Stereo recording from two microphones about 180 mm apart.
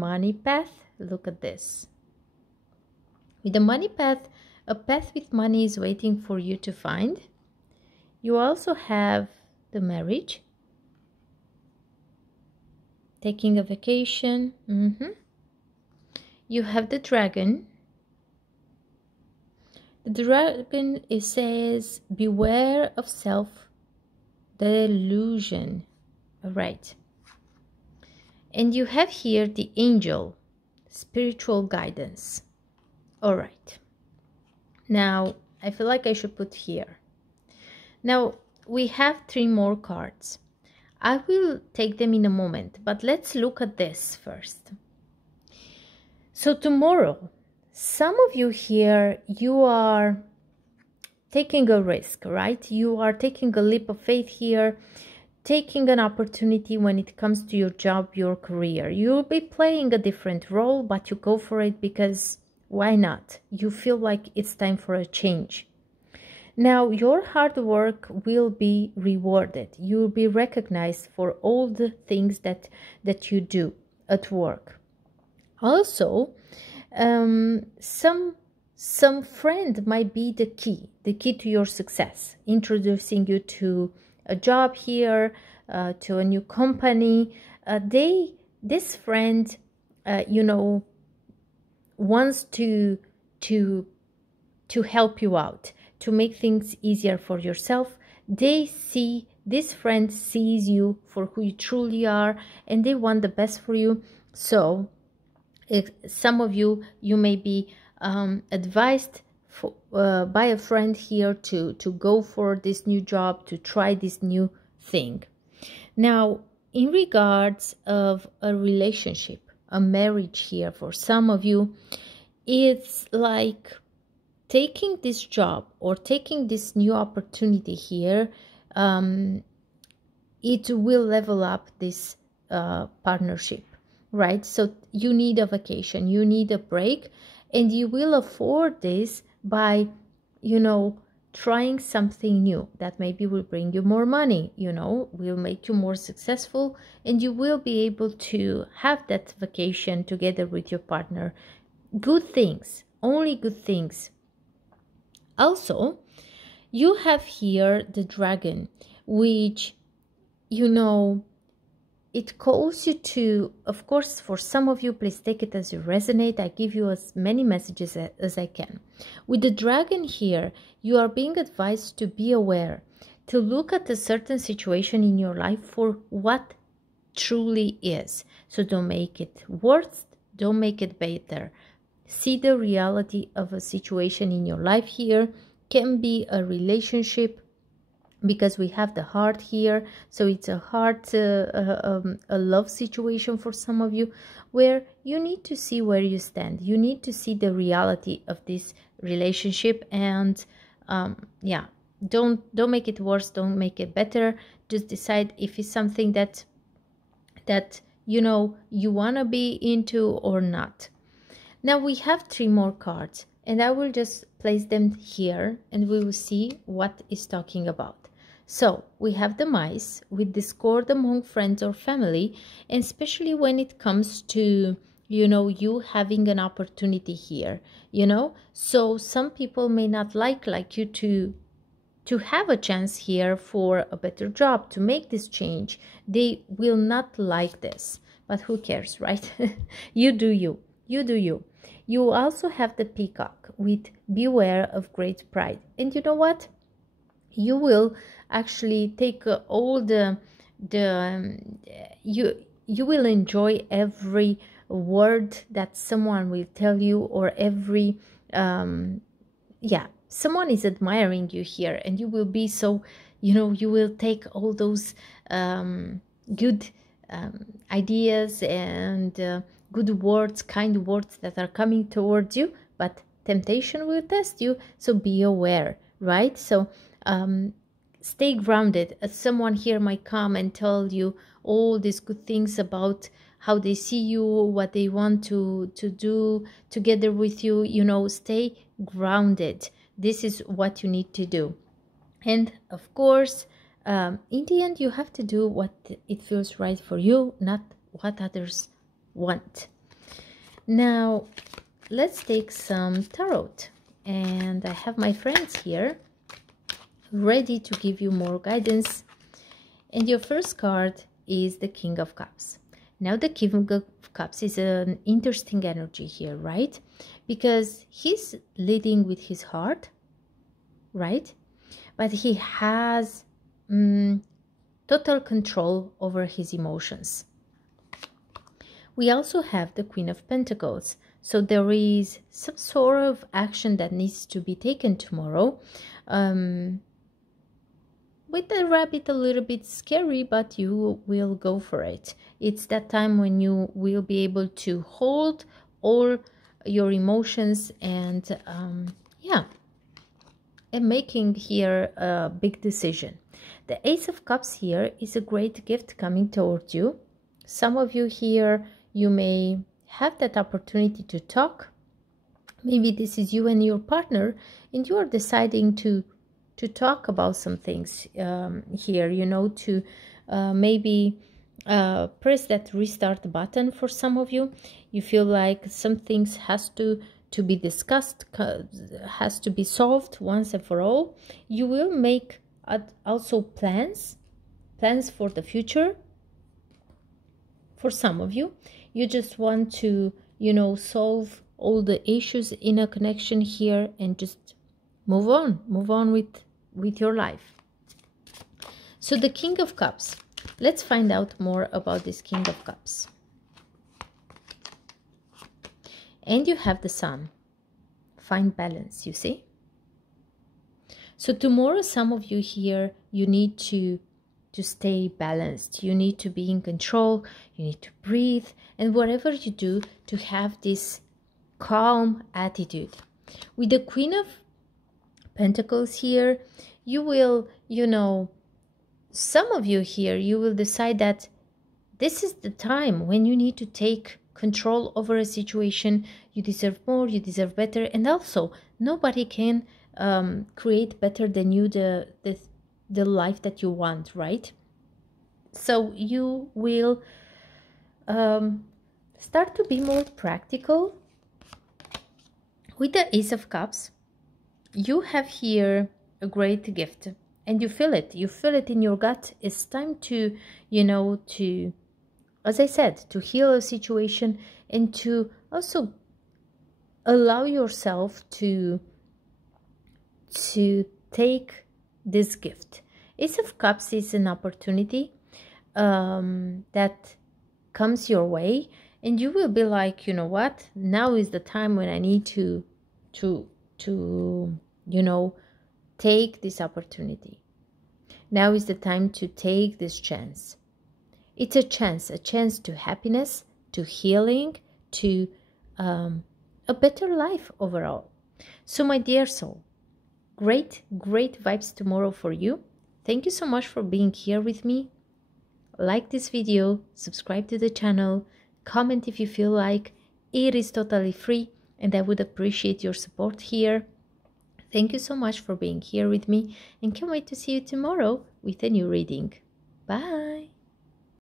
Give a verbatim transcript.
money path, look at this. With the money path, a path with money is waiting for you to find. You also have the marriage, taking a vacation. Mm-hmm. You have the dragon. The dragon, it says, beware of self-delusion. All right. And you have here the angel, spiritual guidance. All right. Now, I feel like I should put here. Now, we have three more cards. I will take them in a moment, but let's look at this first. So tomorrow, some of you here, you are taking a risk, right? You are taking a leap of faith here, taking an opportunity when it comes to your job, your career. You'll be playing a different role, but you go for it because why not? You feel like it's time for a change. Now, your hard work will be rewarded. You'll be recognized for all the things that, that you do at work. Also, um, some, some friend might be the key, the key to your success, introducing you to a job here, uh, to a new company. Uh, they, this friend, uh, you know, wants to, to, to help you out, to make things easier for yourself. They see, this friend sees you for who you truly are, and they want the best for you. So if some of you, you may be um, advised for, uh, by a friend here to, to go for this new job, to try this new thing. Now, in regards of a relationship, a marriage here, for some of you, it's like taking this job or taking this new opportunity here, um, it will level up this uh, partnership, right? So you need a vacation, you need a break, and you will afford this by, you know, trying something new that maybe will bring you more money, you know, will make you more successful, and you will be able to have that vacation together with your partner. Good things, only good things. Also, you have here the dragon, which, you know, it calls you to, of course, for some of you, please take it as you resonate. I give you as many messages as I can. With the dragon here, you are being advised to be aware, to look at a certain situation in your life for what truly is. So don't make it worse, don't make it better. See the reality of a situation in your life here. Can be a relationship, because we have the heart here. So it's a heart, uh, uh, um, a love situation for some of you, where you need to see where you stand. You need to see the reality of this relationship, and um, yeah, don't don't make it worse, don't make it better. Just decide if it's something that that you know you want to be into or not. Now we have three more cards, and I will just place them here, and we will see what is talking about. So we have the mice with discord among friends or family, and especially when it comes to, you know, you having an opportunity here, you know. So some people may not like like you to to have a chance here for a better job, to make this change. They will not like this, but who cares, right? You do you. You do you. You also have the peacock with beware of great pride. And you know what? You will actually take uh, all the, the um, you, you will enjoy every word that someone will tell you, or every, um, yeah, someone is admiring you here, and you will be so, you know, you will take all those um, good um, ideas and uh, good words, kind words that are coming towards you, but temptation will test you, so be aware, right? So um, stay grounded. As someone here might come and tell you all these good things about how they see you, what they want to, to do together with you, you know, stay grounded. This is what you need to do. And of course, um, in the end, you have to do what it feels right for you, not what others want. Now, let's take some tarot. And I have my friends here ready to give you more guidance. And your first card is the King of Cups. Now, the King of Cups is an interesting energy here, right? Because he's leading with his heart, right? But he has um, total control over his emotions. We also have the Queen of Pentacles. So there is some sort of action that needs to be taken tomorrow. Um, with the rabbit a little bit scary, but you will go for it. It's that time when you will be able to hold all your emotions and um, yeah, and making here a big decision. The Ace of Cups here is a great gift coming towards you. Some of you here, you may have that opportunity to talk. Maybe this is you and your partner, and you are deciding to to talk about some things um, here, you know, to uh, maybe uh, press that restart button for some of you. You feel like some things has to to be discussed, has to be solved once and for all. You will make also plans, plans for the future. For some of you, you just want to, you know, solve all the issues in a connection here and just move on, move on with, with your life. So the King of Cups, let's find out more about this King of Cups. And you have the Sun. Find balance, you see? So tomorrow, some of you here, you need to to stay balanced. You need to be in control. You need to breathe. And whatever you do, to have this calm attitude. With the Queen of Pentacles here, you will, you know, some of you here, you will decide that this is the time when you need to take control over a situation. You deserve more, you deserve better. And also, nobody can um, create better than you the, the the life that you want, right? So you will um, start to be more practical. With the Ace of Cups, you have here a great gift, and you feel it. You feel it in your gut. It's time to, you know, to, as I said, to heal a situation and to also allow yourself to, to take this gift. Ace of Cups is an opportunity um, that comes your way, and you will be like, you know what, now is the time when I need to to to you know, take this opportunity. Now is the time to take this chance. It's a chance, a chance to happiness, to healing, to um, a better life overall. So my dear soul, Great, great vibes tomorrow for you. Thank you so much for being here with me. Like this video, subscribe to the channel, comment if you feel like. It is totally free and I would appreciate your support here. Thank you so much for being here with me and can't wait to see you tomorrow with a new reading. Bye!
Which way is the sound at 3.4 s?
25° left (ahead or behind).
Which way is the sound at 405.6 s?
25° left (ahead or behind).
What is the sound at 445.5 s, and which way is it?
Speech, 5° left (ahead or behind).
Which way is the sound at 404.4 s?
20° left (ahead or behind).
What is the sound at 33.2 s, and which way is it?
A woman's voice, 5° left (ahead or behind).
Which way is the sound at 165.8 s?
15° right (ahead or behind).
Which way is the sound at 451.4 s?
5° right (ahead or behind).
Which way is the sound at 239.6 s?
Centre (ahead or behind).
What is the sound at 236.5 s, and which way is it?
A woman's voice, 15° left (ahead or behind).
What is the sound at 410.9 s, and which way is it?
A woman's voice, 25° left (ahead or behind).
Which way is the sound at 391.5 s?
30° right (ahead or behind).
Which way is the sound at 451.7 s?
15° left (ahead or behind).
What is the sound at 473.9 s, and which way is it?
A woman's voice, 10° right (ahead or behind).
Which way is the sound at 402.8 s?
25° left (ahead or behind).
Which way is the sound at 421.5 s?
10° left (ahead or behind).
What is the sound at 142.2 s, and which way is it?
Speech, 15° right (ahead or behind).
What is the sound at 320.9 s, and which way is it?
A woman's voice, 15° left (ahead or behind).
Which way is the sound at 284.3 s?
Centre (ahead or behind).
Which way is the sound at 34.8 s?
10° left (ahead or behind).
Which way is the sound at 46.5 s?
Centre (ahead or behind).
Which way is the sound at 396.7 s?
15° right (ahead or behind).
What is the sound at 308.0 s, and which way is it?
Speech, 25° left (ahead or behind).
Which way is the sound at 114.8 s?
30° right (ahead or behind).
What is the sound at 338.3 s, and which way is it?
A woman's voice, 20° left (ahead or behind).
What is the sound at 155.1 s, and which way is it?
A woman's voice, 35° right (ahead or behind).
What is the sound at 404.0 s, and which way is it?
Shuffling cards, 10° left (ahead or behind).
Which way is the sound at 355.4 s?
5° right (ahead or behind).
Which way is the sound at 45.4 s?
30° left (ahead or behind).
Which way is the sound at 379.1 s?
25° right (ahead or behind).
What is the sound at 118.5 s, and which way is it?
A woman's voice, 30° right (ahead or behind).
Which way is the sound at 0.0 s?
10° right (ahead or behind).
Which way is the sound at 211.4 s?
20° left (ahead or behind).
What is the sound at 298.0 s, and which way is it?
Speech, centre (ahead or behind).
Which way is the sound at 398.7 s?
30° left (ahead or behind).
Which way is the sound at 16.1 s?
15° left (ahead or behind).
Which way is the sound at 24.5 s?
25° right (ahead or behind).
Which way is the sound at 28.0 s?
15° left (ahead or behind).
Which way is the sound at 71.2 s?
10° right (ahead or behind).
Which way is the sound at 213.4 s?
15° left (ahead or behind).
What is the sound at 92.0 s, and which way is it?
A woman's voice, 10° right (ahead or behind).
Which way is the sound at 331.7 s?
10° left (ahead or behind).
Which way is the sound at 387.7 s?
40° right (ahead or behind).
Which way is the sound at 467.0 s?
15° right (ahead or behind).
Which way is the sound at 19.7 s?
25° right (ahead or behind).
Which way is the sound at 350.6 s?
20° left (ahead or behind).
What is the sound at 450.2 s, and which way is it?
Speech, 15° right (ahead or behind).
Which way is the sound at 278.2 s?
5° right (ahead or behind).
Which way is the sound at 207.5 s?
5° left (ahead or behind).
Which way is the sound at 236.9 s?
15° left (ahead or behind).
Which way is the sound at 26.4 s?
5° left (ahead or behind).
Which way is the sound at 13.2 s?
30° right (ahead or behind).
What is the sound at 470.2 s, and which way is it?
A woman's voice, 15° right (ahead or behind).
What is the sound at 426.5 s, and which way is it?
A woman's voice, 15° left (ahead or behind).